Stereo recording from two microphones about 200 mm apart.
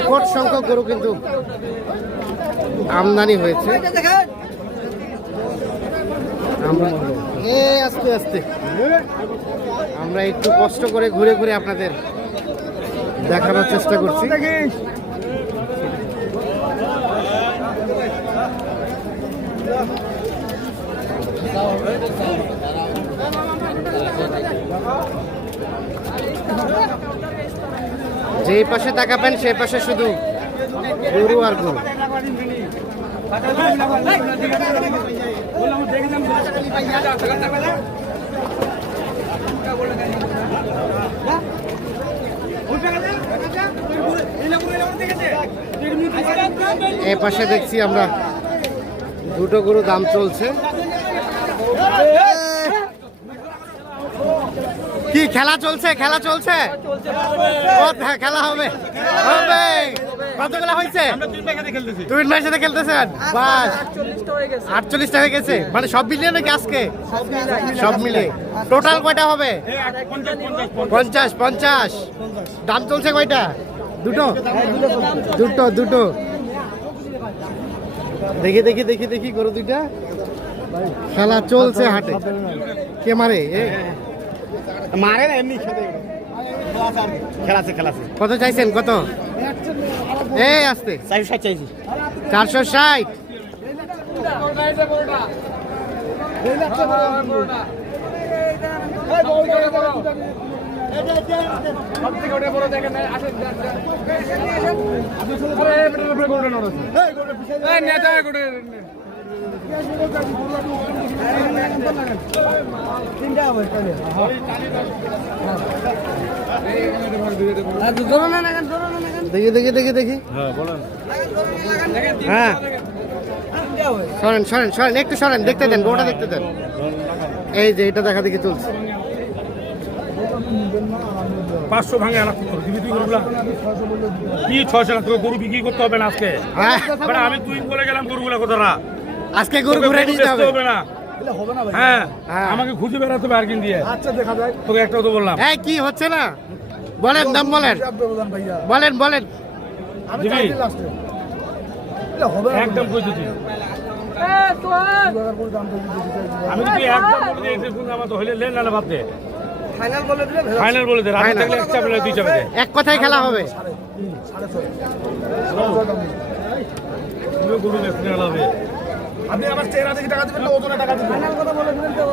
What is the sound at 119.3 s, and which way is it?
Speech, 15° right (ahead or behind).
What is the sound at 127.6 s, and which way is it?
Speech, 5° left (ahead or behind).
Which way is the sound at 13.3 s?
10° right (ahead or behind).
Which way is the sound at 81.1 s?
20° right (ahead or behind).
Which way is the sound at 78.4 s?
10° right (ahead or behind).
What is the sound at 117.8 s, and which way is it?
Speech, 30° left (ahead or behind).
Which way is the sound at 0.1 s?
15° right (ahead or behind).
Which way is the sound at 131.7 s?
15° right (ahead or behind).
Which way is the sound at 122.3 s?
5° right (ahead or behind).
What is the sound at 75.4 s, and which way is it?
A man's voice, 20° right (ahead or behind).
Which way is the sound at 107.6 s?
60° right (ahead or behind).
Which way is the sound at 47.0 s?
Centre (ahead or behind).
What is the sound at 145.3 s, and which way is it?
A man's voice, centre (ahead or behind).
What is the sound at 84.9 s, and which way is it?
Speech, 50° right (ahead or behind).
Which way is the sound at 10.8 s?
5° right (ahead or behind).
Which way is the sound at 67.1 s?
20° right (ahead or behind).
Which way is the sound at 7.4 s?
20° left (ahead or behind).